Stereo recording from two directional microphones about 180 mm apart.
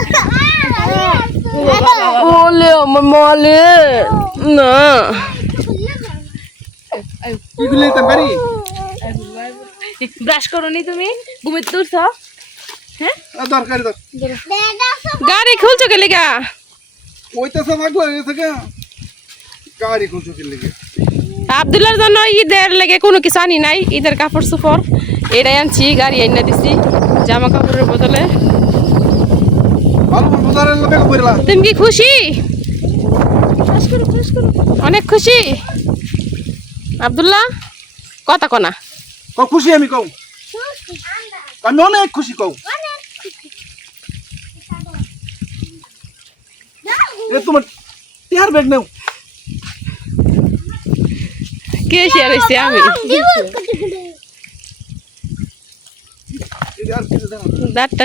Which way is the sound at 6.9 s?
25° left (ahead or behind).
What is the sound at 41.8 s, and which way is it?
A child's voice, centre (ahead or behind).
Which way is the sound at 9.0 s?
25° left (ahead or behind).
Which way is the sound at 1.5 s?
25° left (ahead or behind).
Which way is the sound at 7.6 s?
Centre (ahead or behind).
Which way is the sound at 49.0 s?
10° left (ahead or behind).